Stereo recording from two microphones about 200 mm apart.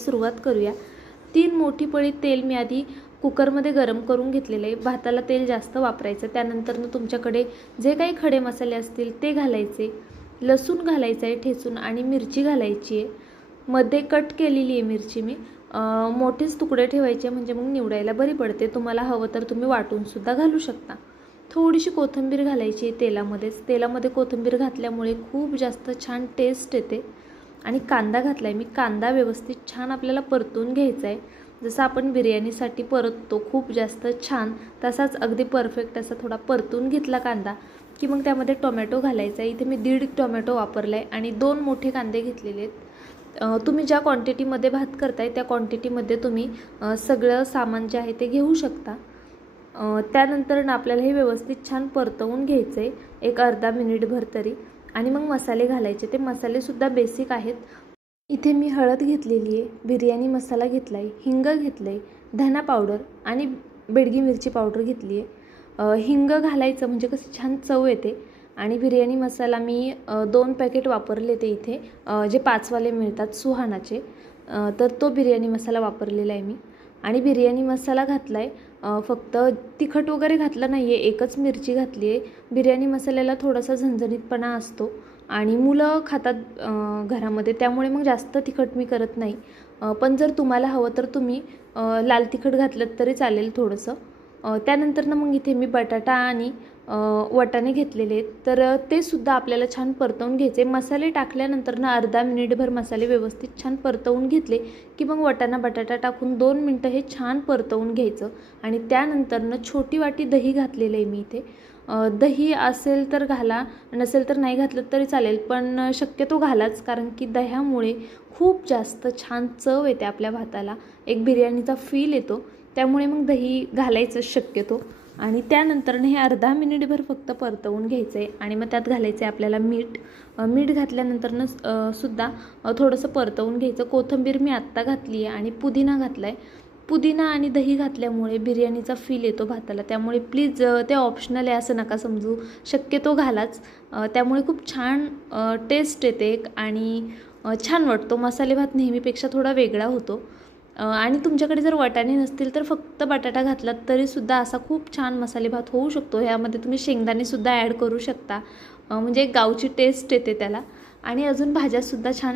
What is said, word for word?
सुरुवात करूया। तीन मोठी पळी तेल मी आधी कुकरमध्ये गरम करून घेतलेले आहे। भाताला तेल जास्त वापरायचं। त्यानंतर तुमच्याकडे जे काही खडे मसाले असतील ते घालायचे, लसूण घालायचं आहे ठेचून आणि मिरची घालायची आहे, मध्ये कट केलेली आहे मिरची मी, मोठेच तुकडे ठेवायचे म्हणजे मग निवडायला बरी पडते। तुम्हाला हवं तर तुम्ही वाटून सुद्धा घालू शकता। थोडीशी कोथिंबीर घालायची आहे तेलामध्येच। तेलामध्ये कोथिंबीर घातल्यामुळे खूप जास्त छान टेस्ट येते। आणि कांदा घातला आहे मी। कांदा व्यवस्थित छान आपल्याला परतून घ्यायचा आहे, जसं आपण बिर्याणीसाठी परततो खूप जास्त छान, तसाच अगदी परफेक्ट असा थोडा परतून घेतला कांदा की मग त्यामध्ये टोमॅटो घालायचा आहे। इथे मी दीड टोमॅटो वापरला आहे आणि दोन मोठे कांदे घेतलेले आहेत। तुम्ही ज्या क्वांटिटीमध्ये भात करताय त्या क्वांटिटीमध्ये तुम्ही सगळं सामान जे आहे ते घेऊ शकता। त्यानंतर ना आपल्याला हे व्यवस्थित छान परतवून घ्यायचं आहे एक अर्धा मिनिटभर तरी, आणि मग मसाले घालायचे। ते मसालेसुद्धा बेसिक आहेत। इथे मी हळद घेतलेली आहे, बिर्याणी मसाला घेतला आहे, हिंग घेतलं आहे, धना पावडर आणि बेडगी मिरची पावडर घेतली आहे। हिंग घालायचं म्हणजे कसं छान चव येते। आणि बिर्याणी मसाला मी दोन पॅकेट वापरले ते इथे जे पाचवाले मिळतात सुहानाचे, तर तो बिर्याणी मसाला वापरलेला आहे मी। आणि बिर्याणी मसाला घातला आहे, फक्त तिखट वगैरे घातलं नाही आहे, एकच मिरची घातली आहे। बिर्याणी मसाल्याला थोडासा झणझणीतपणा असतो आणि मुलं खातात घरामध्ये, त्यामुळे मग जास्त तिखट मी करत नाही। पण जर तुम्हाला हवं तर तुम्ही लाल तिखट घातलं तरी चालेल थोडंसं। त्यानंतर ना मग इथे मी बटाटा आणि वाटाणे घेतलेले आहेत, तर ते सुद्धा आपल्याला छान परतवून घ्यायचे। मसाले टाकल्यानंतर ना अर्धा मिनिटभर मसाले व्यवस्थित छान परतवून घेतले की मग वाटाणा बटाटा टाकून दोन मिनटं हे छान परतवून घ्यायचं। आणि त्यानंतर ना छोटी वाटी दही घातलेलं आहे मी इथे। दही असेल तर घाला, नसेल तर नाही घातलं तरी चालेल, पण शक्यतो घालाच, कारण की दह्यामुळे खूप जास्त छान चव येते आपल्या भाताला, एक बिर्याणीचा फील येतो, त्यामुळे मग दही घालायचं शक्यतो। आणि त्यानंतर हे अर्धा मिनिटभर फक्त परतवून घ्यायचं आहे आणि मग त्यात घालायचं आहे आपल्याला मीठ। मीठ घातल्यानंतरनं सुद्धा थोडंसं परतवून घ्यायचं। कोथिंबीर मी आत्ता घातली आहे आणि पुदिना घातला आहे। पुदिना आणि दही घातल्यामुळे बिर्याणीचा फील येतो भाताला, त्यामुळे प्लीज ते ऑप्शनल आहे असं नका समजू, शक्यतो घालाच। त्यामुळे खूप छान टेस्ट येते आणि छान वाटतो। मसाले भात नेहमीपेक्षा थोडा वेगळा होतो। आणि तुमच्याकडे जर वाटाणे नसतील तर फक्त बटाटा घातलात तरीसुद्धा असा खूप छान मसाले भात होऊ शकतो। ह्यामध्ये तुम्ही शेंगदाणेसुद्धा ॲड करू शकता, म्हणजे गावची टेस्ट येते त्याला। आणि अजून भाज्यासुद्धा छान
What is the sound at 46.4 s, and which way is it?
A woman's voice, 5° right (ahead or behind).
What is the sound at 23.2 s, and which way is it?
A woman's voice, 5° right (ahead or behind).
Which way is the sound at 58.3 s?
15° right (ahead or behind).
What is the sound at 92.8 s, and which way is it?
A woman's voice, 5° right (ahead or behind).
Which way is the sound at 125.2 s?
30° right (ahead or behind).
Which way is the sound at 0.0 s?
10° right (ahead or behind).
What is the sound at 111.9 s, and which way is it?
A woman's voice, centre (ahead or behind).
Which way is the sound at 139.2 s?
5° right (ahead or behind).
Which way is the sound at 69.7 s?
5° right (ahead or behind).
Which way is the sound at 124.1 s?
15° right (ahead or behind).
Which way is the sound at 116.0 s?
5° right (ahead or behind).